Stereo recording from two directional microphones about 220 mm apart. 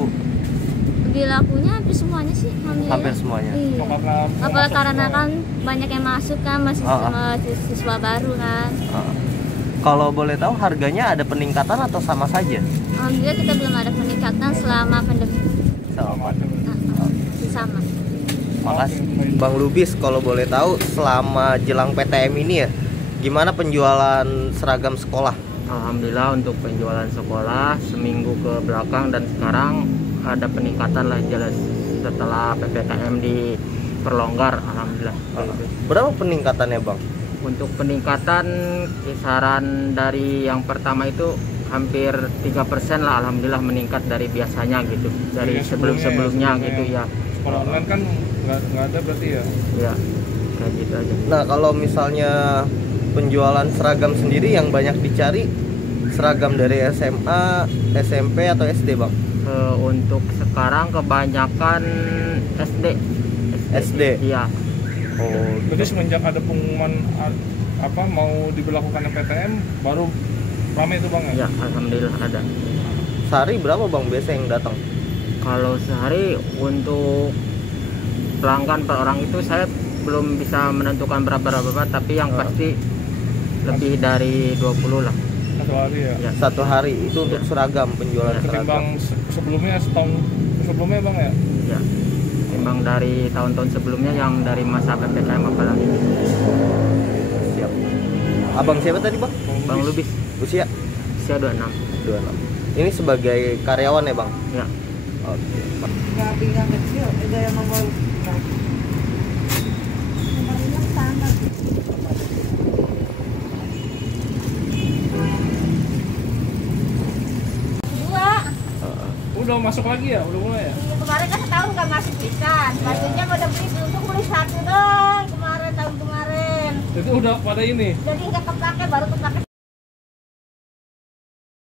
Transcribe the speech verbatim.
Lebih lakunya hampir semuanya sih. Hampir semuanya. Iya. Apalagi karena kan banyak yang masuk kan, masih uh -uh. siswa baru kan. Uh. Kalau boleh tahu harganya ada peningkatan atau sama saja? Alhamdulillah kita belum ada peningkatan selama pandemi. Selama pandemi. Uh -uh. Sama. Makasih. Bang Lubis, kalau boleh tahu selama jelang P T M ini ya, gimana penjualan seragam sekolah? Alhamdulillah untuk penjualan sekolah seminggu ke belakang dan sekarang ada peningkatan lah jelas setelah P P K M diperlonggar. Alhamdulillah. Berapa peningkatannya Bang? Untuk peningkatan kisaran dari yang pertama itu hampir tiga persen lah, alhamdulillah meningkat dari biasanya gitu, dari sebelum-sebelumnya gitu ya. Sekolah online kan nggak ada berarti ya? Iya, kayak gitu aja. Nah kalau misalnya penjualan seragam sendiri yang banyak dicari seragam dari S M A, S M P atau S D Bang? Uh, untuk sekarang kebanyakan S D. S D? Iya. Oh, jadi semenjak ada pengumuman apa mau diberlakukan P T M baru ramai itu Bang ya? Ya, alhamdulillah ada. Sehari berapa Bang biasa yang datang? Kalau sehari untuk pelanggan per orang itu saya belum bisa menentukan berapa-berapa, tapi yang pasti lebih dari dua puluh lah. Satu hari ya? Ya. Satu hari itu ya. Untuk seragam, penjualan ya. Seragam. Ketimbang sebelumnya setahun sebelumnya Bang ya? Ya. Ketimbang dari tahun-tahun sebelumnya yang dari masa P P K M apalagi. Siap. Abang siapa tadi Bang? Bang Lubis. Usia? Usia dua puluh enam. dua puluh enam. Ini sebagai karyawan ya Bang? Ya. Oke. Enggak pinggang kecil, ada yang nomor nomornya standar. Dua. Udah masuk lagi ya? Udah mulai ya? Iya, kemarin kan setahun nggak masuk pisan. Bajunya pada beli untuk beli satu dong kemarin, tahun kemarin. Itu udah pada ini? Jadi nggak kepake, baru kepake.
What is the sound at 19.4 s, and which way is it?
Speech, centre (ahead or behind).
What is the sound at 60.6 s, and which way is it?
Speech, 10° left (ahead or behind).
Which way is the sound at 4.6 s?
5° left (ahead or behind).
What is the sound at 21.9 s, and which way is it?
Speech, centre (ahead or behind).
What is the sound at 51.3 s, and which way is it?
Speech, 5° right (ahead or behind).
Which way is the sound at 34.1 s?
5° left (ahead or behind).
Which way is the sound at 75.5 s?
10° left (ahead or behind).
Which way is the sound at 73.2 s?
5° right (ahead or behind).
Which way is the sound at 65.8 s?
40° left (ahead or behind).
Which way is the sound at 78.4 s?
10° left (ahead or behind).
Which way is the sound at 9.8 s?
Centre (ahead or behind).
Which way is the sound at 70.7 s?
45° left (ahead or behind).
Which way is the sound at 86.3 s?
5° right (ahead or behind).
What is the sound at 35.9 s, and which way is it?
Speech, 5° right (ahead or behind).